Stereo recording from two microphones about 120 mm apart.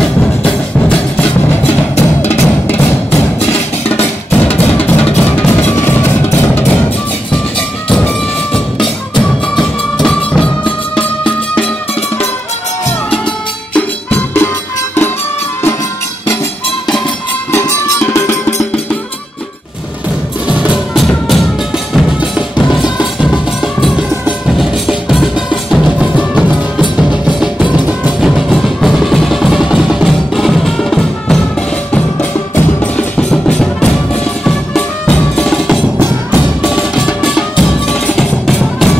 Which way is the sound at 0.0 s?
5° left (ahead or behind).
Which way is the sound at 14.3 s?
20° left (ahead or behind).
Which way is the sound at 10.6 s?
45° left (ahead or behind).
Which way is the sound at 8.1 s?
Centre (ahead or behind).